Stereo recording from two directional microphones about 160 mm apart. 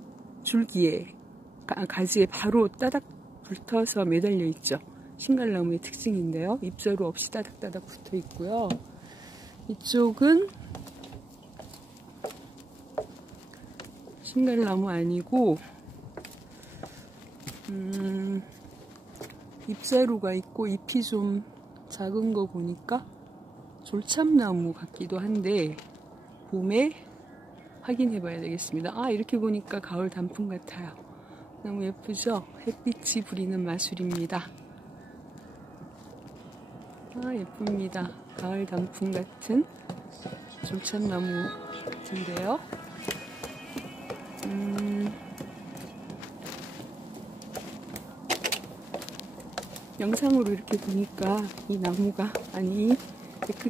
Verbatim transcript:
줄기에 가지에 바로 따닥 붙어서 매달려 있죠. 신갈나무의 특징인데요. 잎자루 없이 따닥따닥 붙어 있고요. 이쪽은 신갈나무 아니고 음, 잎자루가 있고 잎이 좀 작은 거 보니까 졸참나무 같기도 한데 봄에 확인해 봐야 되겠습니다. 아, 이렇게 보니까 가을 단풍 같아요. 너무 예쁘죠? 햇빛이 부리는 마술입니다. 아, 예쁩니다. 가을 단풍 같은 졸참나무 같은데요. 음, 영상으로 이렇게 보니까 이 나무가, 아니 이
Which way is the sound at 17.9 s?
10° right (ahead or behind).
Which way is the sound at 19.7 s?
15° right (ahead or behind).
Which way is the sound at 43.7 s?
Centre (ahead or behind).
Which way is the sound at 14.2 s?
10° right (ahead or behind).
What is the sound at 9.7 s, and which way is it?
Speech, 25° right (ahead or behind).